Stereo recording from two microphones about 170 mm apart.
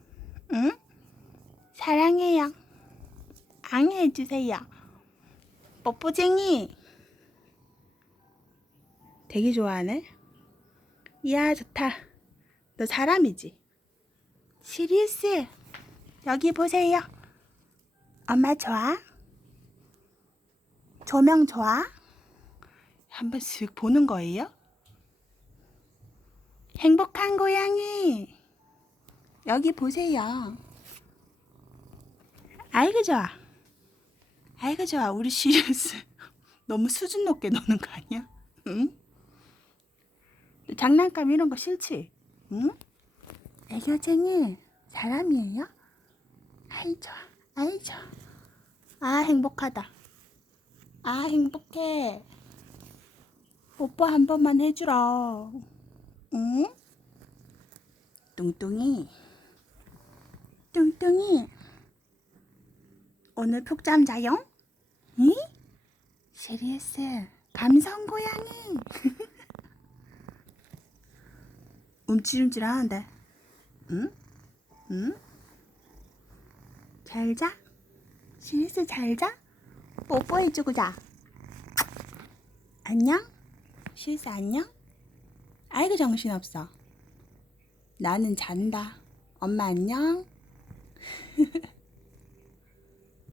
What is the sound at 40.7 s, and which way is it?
Speech, 10° left (ahead or behind).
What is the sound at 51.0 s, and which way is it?
A woman's voice, 35° left (ahead or behind).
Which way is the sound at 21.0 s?
20° right (ahead or behind).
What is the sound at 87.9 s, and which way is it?
Speech, 30° left (ahead or behind).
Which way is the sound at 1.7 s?
Centre (ahead or behind).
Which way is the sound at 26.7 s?
5° left (ahead or behind).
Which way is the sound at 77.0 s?
20° left (ahead or behind).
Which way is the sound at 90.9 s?
30° left (ahead or behind).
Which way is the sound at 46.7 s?
20° left (ahead or behind).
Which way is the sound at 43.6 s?
20° left (ahead or behind).